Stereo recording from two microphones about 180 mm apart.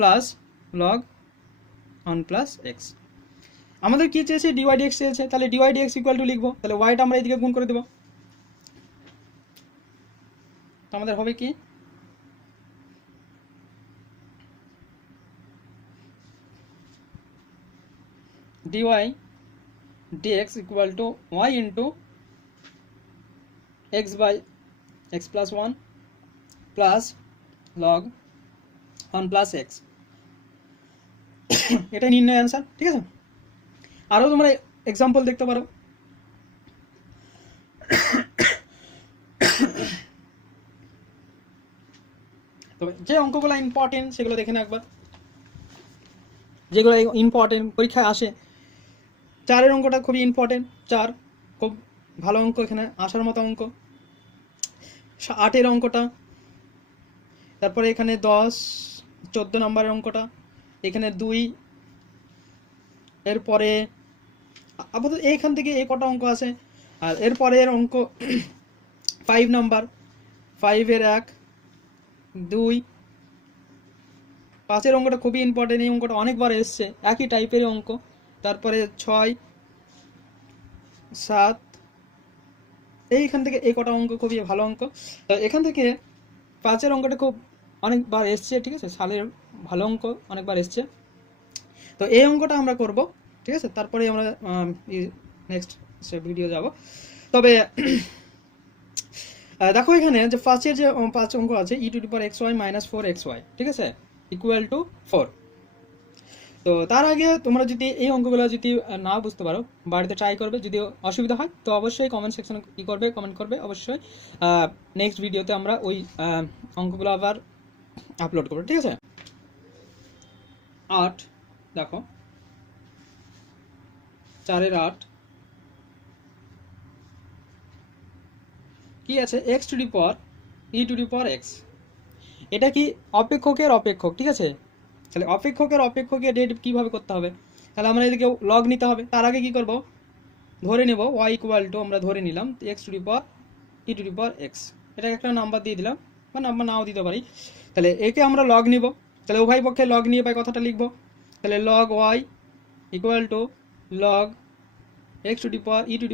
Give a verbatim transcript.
Plus log one plus x. আমাদের কি চেয়েছে, ডিওয়াই ডিএক্স চেয়েছে, তাহলে ডিওয়াই ডিএক্স ইকুয়াল টু লিখবো, তাহলে ওয়াইটা আমরা এদিকে গুণ করে দেবো, তো আমাদের হবে কি dy dx equal to Y into x by x plus one plus log one plus x, এটাই নির্ণয় অ্যান্সার। ঠিক আছে, আরও তোমরা এক্সাম্পল দেখতে পারো। তবে যে অঙ্কগুলো ইম্পর্টেন্ট সেগুলো দেখে না একবার, যেগুলো ইম্পর্টেন্ট পরীক্ষায় আসে। চারের অঙ্কটা খুবই ইম্পর্টেন্ট, চার খুব ভালো অঙ্ক, এখানে আসার মতো অঙ্ক। আটের অঙ্কটা, তারপরে এখানে দশ চোদ্দো নম্বরের অঙ্কটা, এখানে দুই, এরপরে আপাতত এইখান থেকে এই কটা অঙ্ক আছে। আর এরপরের অঙ্ক ফাইভ নাম্বার, ফাইভের এক দুই, পাঁচের অঙ্কটা খুবই ইম্পর্টেন্ট, এই অঙ্কটা অনেকবার এসছে, একই টাইপের অঙ্ক। তারপরে ছয় সাত, এইখান থেকে এই কটা অঙ্ক খুবই ভালো অঙ্ক। তো এখান থেকে পাঁচের অঙ্কটা খুব অনেকবার এসছে, ঠিক আছে, সালের ভালো অঙ্ক অনেকবার এসছে। তো এই অঙ্কটা আমরা করব, ঠিক আছে, তারপরে আমরা নেক্সট ভিডিও যাব। তবে দেখো এখানে যে ফার্স্টের যে পাঁচ অঙ্ক আছে, ই to the power x Y minus four x Y, ঠিক আছে, ইকুয়াল টু ফোর। তো তার আগে তোমরা যদি এই অঙ্কগুলো যদি না বুঝতে পারো, বাড়িতে ট্রাই করবে, যদি অসুবিধা হয় তো অবশ্যই কমেন্ট সেকশনে কী করবে, কমেন্ট করবে অবশ্যই। নেক্সট ভিডিওতে আমরা ওই অঙ্কগুলো আবার আপলোড করবো, ঠিক আছে। আট দেখো, চারের আট কি আছে, x to the power E to the power x, এটা কি অপেক্ষকের অপেক্ষক, ঠিক আছে। তাহলে অপেক্ষকের অপেক্ষকের ডেরিভেটিভ কীভাবে করতে হবে, তাহলে আমরা এদিকে লগ নিতে হবে। তার আগে কি করব, ধরে নেব ওয়াই ইকুয়াল টু, আমরা ধরে নিলাম x to the power E to the power x, এটাকে একটা নাম্বার দিয়ে দিলাম, বা নাম্বার নাও দিতে পারি। তাহলে একে আমরা লগ নিব, তাহলে উভয় পক্ষে লগ নিয়ে পাই কথাটা লিখবো। তাহলে log Y equal to log x to the power E two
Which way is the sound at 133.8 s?
30° left (ahead or behind).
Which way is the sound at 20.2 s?
50° left (ahead or behind).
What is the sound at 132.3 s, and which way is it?
Speech, 35° left (ahead or behind).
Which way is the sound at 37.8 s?
50° left (ahead or behind).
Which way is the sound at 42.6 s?
45° left (ahead or behind).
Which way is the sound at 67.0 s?
45° left (ahead or behind).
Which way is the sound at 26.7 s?
55° left (ahead or behind).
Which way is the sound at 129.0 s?
45° left (ahead or behind).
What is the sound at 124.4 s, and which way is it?
Speech, 45° left (ahead or behind).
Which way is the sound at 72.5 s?
45° left (ahead or behind).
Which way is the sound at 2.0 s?
50° left (ahead or behind).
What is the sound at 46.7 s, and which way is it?
Speech, 30° left (ahead or behind).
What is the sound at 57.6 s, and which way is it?
Speech, 45° left (ahead or behind).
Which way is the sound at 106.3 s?
45° left (ahead or behind).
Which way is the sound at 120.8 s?
45° left (ahead or behind).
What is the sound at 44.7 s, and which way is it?
Speech, 40° left (ahead or behind).